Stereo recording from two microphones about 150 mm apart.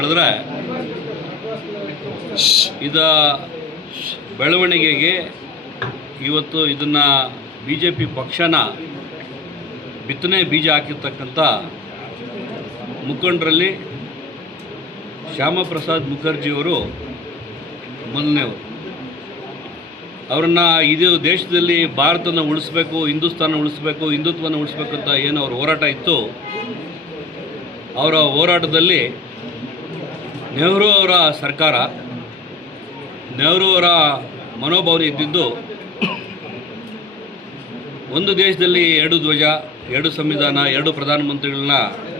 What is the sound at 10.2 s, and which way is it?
A man's voice, 25° right (ahead or behind).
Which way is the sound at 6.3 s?
20° right (ahead or behind).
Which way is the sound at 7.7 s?
90° right.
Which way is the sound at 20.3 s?
25° right (ahead or behind).